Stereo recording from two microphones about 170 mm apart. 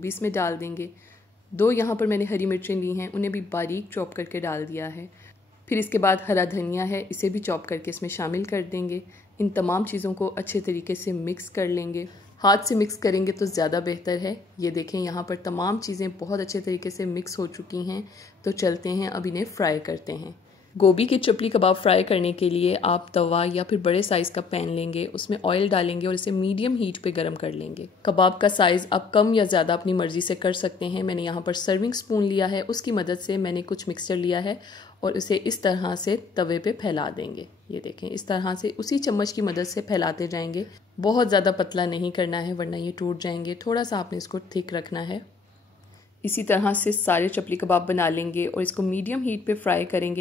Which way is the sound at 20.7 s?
35° left (ahead or behind).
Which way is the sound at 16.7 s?
20° left (ahead or behind).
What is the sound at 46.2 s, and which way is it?
A woman's voice, 15° left (ahead or behind).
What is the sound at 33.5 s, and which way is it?
Speech, 25° left (ahead or behind).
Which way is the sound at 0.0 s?
15° left (ahead or behind).